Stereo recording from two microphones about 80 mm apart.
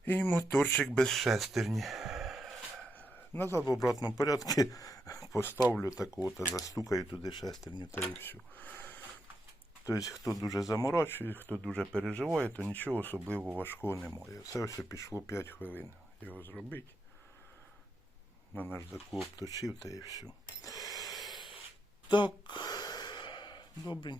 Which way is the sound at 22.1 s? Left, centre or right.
Left.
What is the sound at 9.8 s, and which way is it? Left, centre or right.
Speech, left.